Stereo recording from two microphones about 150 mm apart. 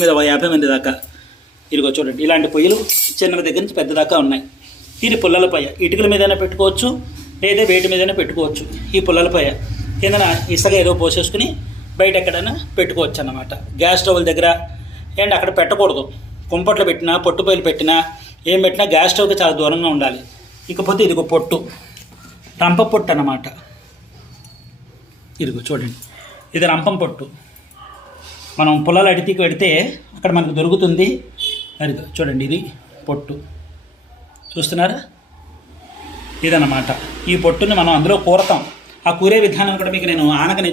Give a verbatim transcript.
మీద యాభై మంది దాకా. ఇదిగో చూడండి, ఇలాంటి పొయ్యిలు చిన్న దగ్గర నుంచి పెద్ద దాకా ఉన్నాయి. ఇది పుల్లల పొయ్య, ఇటుకల మీదైనా పెట్టుకోవచ్చు లేదా వేటి మీదైనా పెట్టుకోవచ్చు. ఈ పుల్లల పొయ్య కిందన ఇసుక ఏదో పోసేసుకుని బయట ఎక్కడైనా పెట్టుకోవచ్చు అన్నమాట. గ్యాస్ స్టవ్ల దగ్గర అండ్ అక్కడ పెట్టకూడదు. కుంపట్లు పెట్టినా పొట్టు పొయ్యిలు పెట్టినా ఏం పెట్టినా గ్యాస్ స్టవ్కి చాలా దూరంగా ఉండాలి. ఇకపోతే ఇదిగో పొట్టు, రంప పొట్టు అన్నమాట. ఇదిగో చూడండి, ఇది రంపం పొట్టు. మనం పుల్లల అడితికి పెడితే అక్కడ మనకు దొరుకుతుంది. అదిగో చూడండి, ఇది పొట్టు చూస్తున్నారా, ఇదన్నమాట. ఈ పొట్టుని మనం అందులో కూరతాం. ఆ కూరే విధానం కూడా మీకు నేను ఆనక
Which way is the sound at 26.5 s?
55° left (ahead or behind).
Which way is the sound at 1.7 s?
50° left (ahead or behind).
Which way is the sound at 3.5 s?
65° left (ahead or behind).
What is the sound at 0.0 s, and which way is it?
A man's voice, 40° left (ahead or behind).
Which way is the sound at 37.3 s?
55° left (ahead or behind).